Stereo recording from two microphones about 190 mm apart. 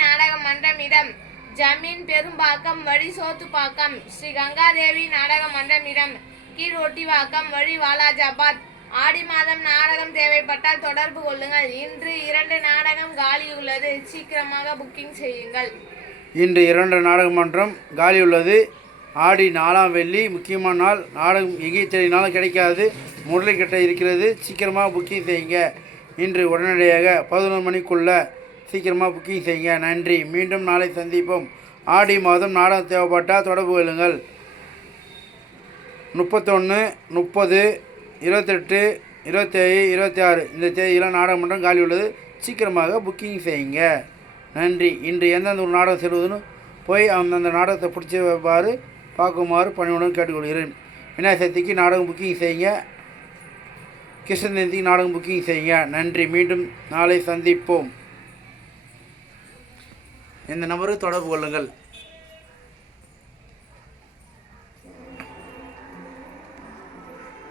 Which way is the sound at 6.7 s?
50° left (ahead or behind).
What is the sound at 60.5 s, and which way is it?
Speech, 5° right (ahead or behind).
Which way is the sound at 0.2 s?
55° left (ahead or behind).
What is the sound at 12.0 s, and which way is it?
A woman's voice, 65° left (ahead or behind).